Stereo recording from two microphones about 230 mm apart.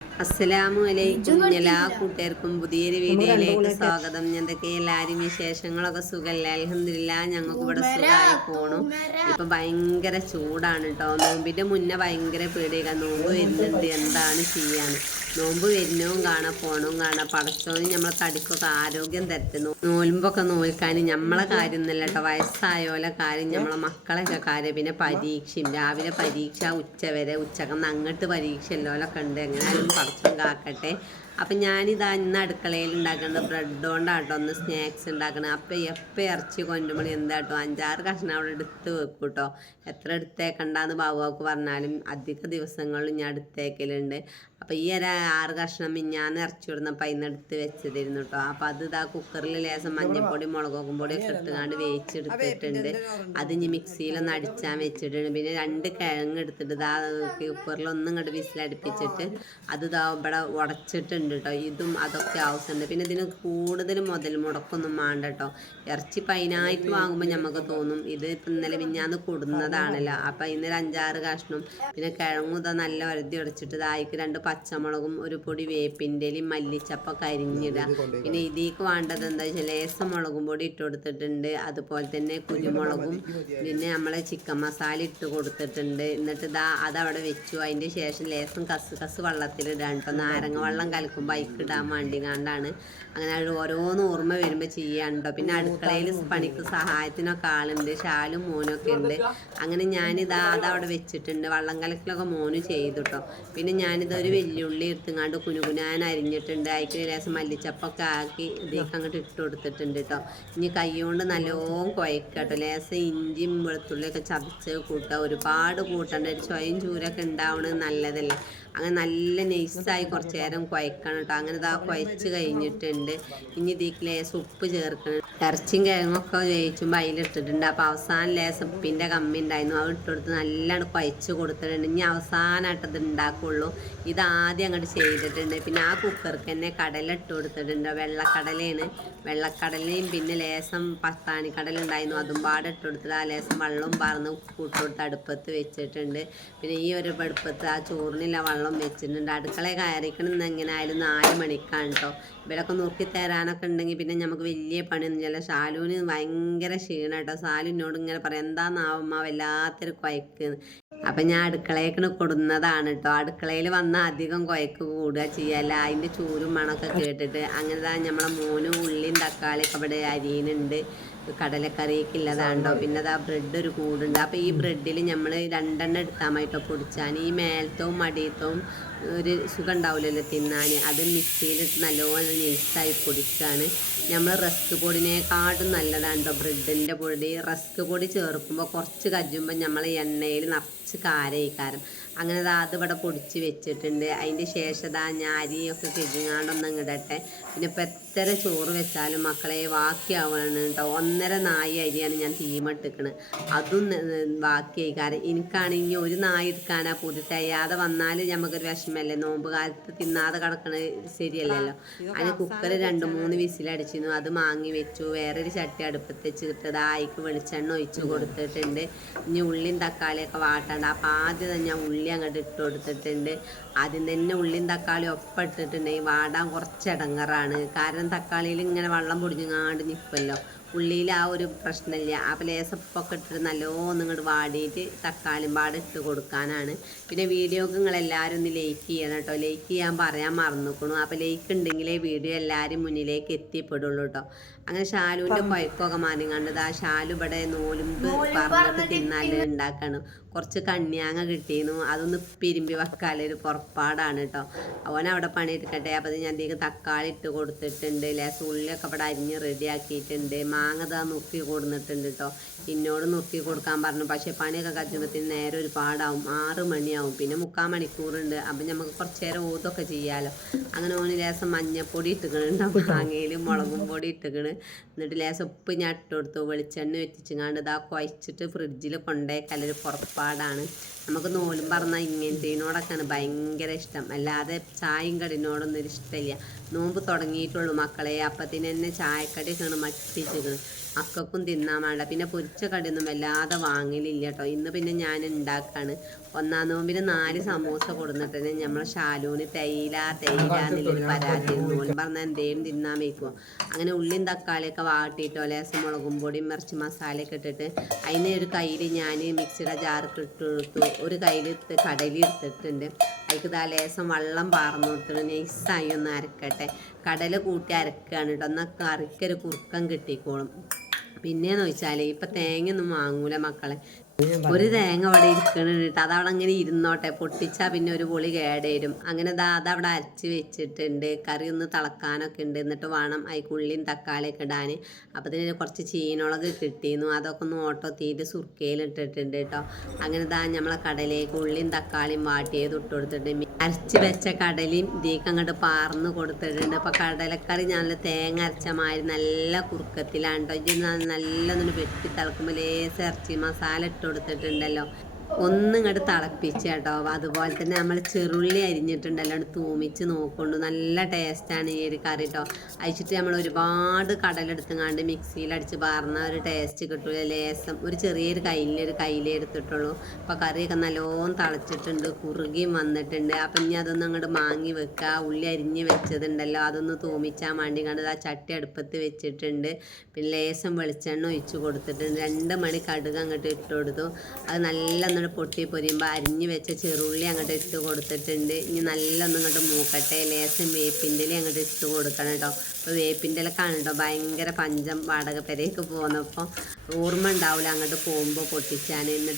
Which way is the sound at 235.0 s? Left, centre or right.
Centre.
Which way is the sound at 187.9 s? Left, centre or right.
Centre.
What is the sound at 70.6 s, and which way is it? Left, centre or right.
Speech, centre.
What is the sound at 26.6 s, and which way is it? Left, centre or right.
Speech, centre.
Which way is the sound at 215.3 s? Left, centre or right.
Centre.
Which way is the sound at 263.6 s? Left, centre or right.
Centre.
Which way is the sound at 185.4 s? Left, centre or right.
Centre.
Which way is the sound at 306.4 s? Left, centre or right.
Centre.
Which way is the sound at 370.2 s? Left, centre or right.
Centre.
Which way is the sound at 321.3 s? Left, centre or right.
Centre.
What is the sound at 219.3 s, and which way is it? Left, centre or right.
A woman's voice, left.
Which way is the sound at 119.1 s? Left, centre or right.
Left.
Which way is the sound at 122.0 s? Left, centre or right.
Left.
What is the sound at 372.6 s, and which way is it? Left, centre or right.
Speech, centre.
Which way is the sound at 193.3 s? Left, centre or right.
Left.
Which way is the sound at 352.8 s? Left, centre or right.
Centre.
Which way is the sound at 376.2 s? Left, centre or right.
Centre.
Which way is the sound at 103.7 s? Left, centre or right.
Centre.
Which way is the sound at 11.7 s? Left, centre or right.
Centre.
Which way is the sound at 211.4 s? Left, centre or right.
Left.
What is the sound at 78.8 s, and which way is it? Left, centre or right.
Speech, centre.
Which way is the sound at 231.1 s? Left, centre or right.
Centre.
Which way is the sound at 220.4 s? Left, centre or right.
Centre.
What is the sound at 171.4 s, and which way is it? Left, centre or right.
A woman's voice, centre.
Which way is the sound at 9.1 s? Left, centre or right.
Right.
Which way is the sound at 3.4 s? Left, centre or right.
Centre.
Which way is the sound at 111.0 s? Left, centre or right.
Centre.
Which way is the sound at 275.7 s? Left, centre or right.
Centre.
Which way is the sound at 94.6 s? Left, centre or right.
Left.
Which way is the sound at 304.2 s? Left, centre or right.
Centre.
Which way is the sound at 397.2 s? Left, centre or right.
Centre.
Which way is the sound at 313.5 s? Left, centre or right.
Centre.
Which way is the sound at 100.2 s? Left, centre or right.
Centre.